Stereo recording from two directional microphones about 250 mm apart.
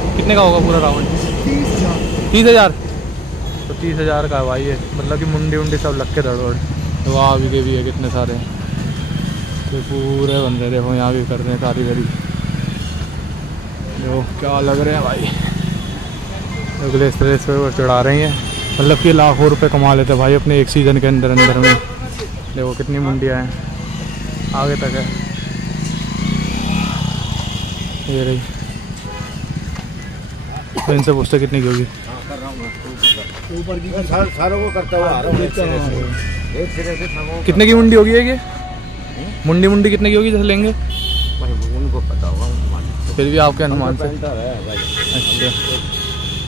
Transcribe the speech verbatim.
कितने का होगा पूरा राउंड? तीस हजार तीस हजार तो तीस हजार का है भाई ये, मतलब कि मुंडी उंडी सब लग के दड़ोड़। तो वहाँ भी के भी है कितने सारे, तो पूरे बन रहे। देखो यहाँ भी कर रहे हैं कारीगरी, देखो क्या लग रहे हैं भाई। ग्लेस व्लेस पे चढ़ा रही हैं, मतलब कि लाखों रुपए कमा लेते भाई अपने एक सीज़न के अंदर अंदर में। देखो कितनी मुंडियाँ हैं, आगे तक है ये रही। तो इनसे पूछते कितनी की होगी? ऊपर की सारों को करता हुआ कितने की मुंडी होगी ये? मुंडी मुंडी कितने की होगी जैसे लेंगे? उनको पता होगा, फिर भी आपके अनुमान से। अच्छा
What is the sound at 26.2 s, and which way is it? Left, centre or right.
Vehicle, left.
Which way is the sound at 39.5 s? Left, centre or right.
Centre.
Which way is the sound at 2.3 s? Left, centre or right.
Centre.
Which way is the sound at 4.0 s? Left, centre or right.
Centre.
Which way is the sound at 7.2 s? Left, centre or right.
Right.